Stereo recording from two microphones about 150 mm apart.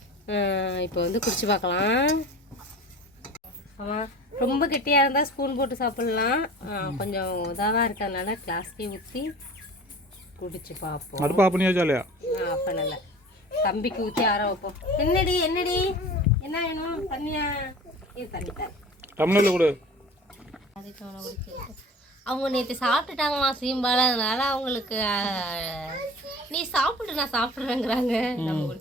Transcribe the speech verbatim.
இப்போ வந்து குடிச்சு பார்க்கலாம். ஆமாம், ரொம்ப கெட்டியாக இருந்தால் ஸ்பூன் போட்டு சாப்பிட்லாம். கொஞ்சம் இதாக தான் இருக்கிறதுனால கிளாஸ்க்கே ஊற்றி குடிச்சு பார்ப்போம். அடுப்பு ஆஃப் பண்ணியாச்சா இல்லையா? ஆஃப் பண்ணலை. தம்பிக்கு ஊற்றி ஆற வைப்போம். என்னடி என்னடி என்ன வேணும்? தண்ணியா? இது தண்ணி தான் தமிழில் கூட அவங்க நேற்று சாப்பிட்டுட்டாங்கம்மா சீம்பால். அதனால அவங்களுக்கு நீ சாப்பிட்டு நான் சாப்பிட்றேங்கிறாங்க. நம்ம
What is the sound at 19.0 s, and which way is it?
A man's voice, 15° right (ahead or behind).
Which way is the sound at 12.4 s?
85° left.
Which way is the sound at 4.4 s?
75° left (ahead or behind).